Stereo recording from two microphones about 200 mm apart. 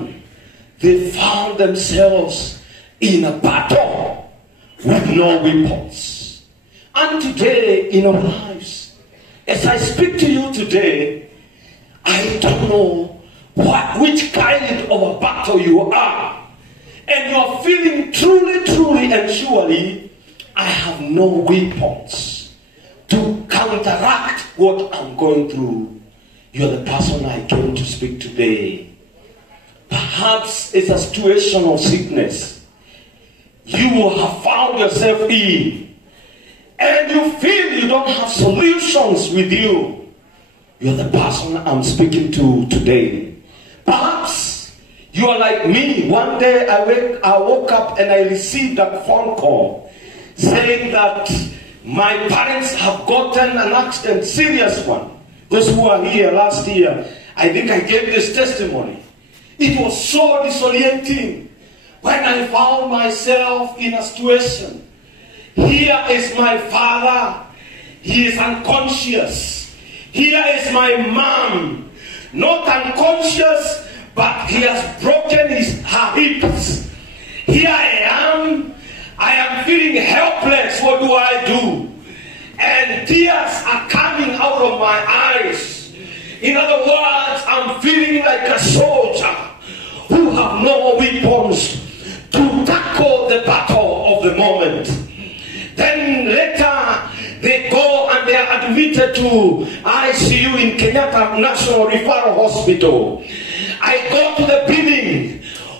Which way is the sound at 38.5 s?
45° right (ahead or behind).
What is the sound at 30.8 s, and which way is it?
A man's voice, 45° right (ahead or behind).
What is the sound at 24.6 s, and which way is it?
A man's voice, 45° right (ahead or behind).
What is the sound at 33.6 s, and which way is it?
A man's voice, 45° right (ahead or behind).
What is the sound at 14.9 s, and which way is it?
Music, 40° right (ahead or behind).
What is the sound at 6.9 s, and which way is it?
Speech, 45° right (ahead or behind).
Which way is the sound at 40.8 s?
45° right (ahead or behind).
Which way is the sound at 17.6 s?
45° right (ahead or behind).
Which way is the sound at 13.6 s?
45° right (ahead or behind).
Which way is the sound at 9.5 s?
45° right (ahead or behind).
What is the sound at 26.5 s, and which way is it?
A man's voice, 45° right (ahead or behind).